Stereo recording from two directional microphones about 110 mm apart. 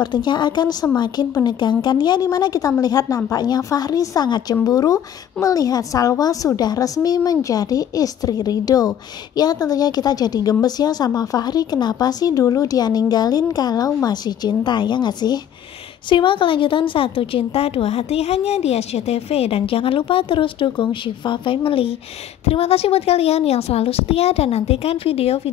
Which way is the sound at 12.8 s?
35° left (ahead or behind).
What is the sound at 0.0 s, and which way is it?
A woman's voice, 40° left (ahead or behind).